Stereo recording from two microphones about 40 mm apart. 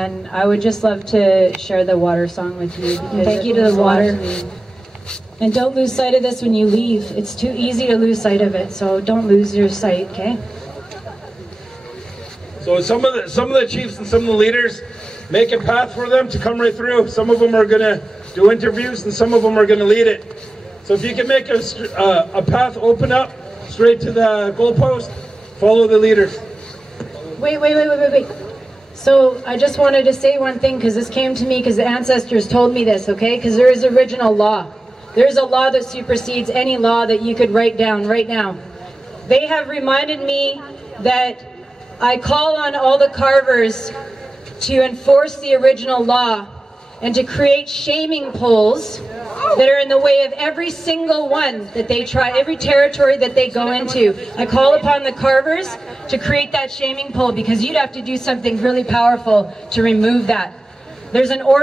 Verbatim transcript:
And I would just love to share the water song with you. Because thank you to the water. And don't lose sight of this when you leave. It's too easy to lose sight of it, so don't lose your sight, okay? So some of the some of the chiefs and some of the leaders, make a path for them to come right through. Some of them are going to do interviews, and some of them are going to lead it. So if you can make a, uh, a path open up straight to the goalpost, follow the leaders. Wait, wait, wait, wait, wait, wait. So I just wanted to say one thing, because this came to me because the ancestors told me this, okay? Because there is original law. There's a law that supersedes any law that you could write down right now. They have reminded me that I call on all the carvers to enforce the original law and to create shaming poles that are in the way of every single one that they try, every territory that they go into. I call upon the carvers to create that shaming pole, because you'd have to do something really powerful to remove that. There's an order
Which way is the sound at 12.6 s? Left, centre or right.
Centre.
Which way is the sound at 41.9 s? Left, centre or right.
Centre.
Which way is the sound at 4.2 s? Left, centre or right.
Left.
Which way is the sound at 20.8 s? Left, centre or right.
Centre.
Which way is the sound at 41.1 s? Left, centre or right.
Centre.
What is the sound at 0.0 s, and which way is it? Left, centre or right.
A woman's voice, centre.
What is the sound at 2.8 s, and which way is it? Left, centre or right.
A woman's voice, left.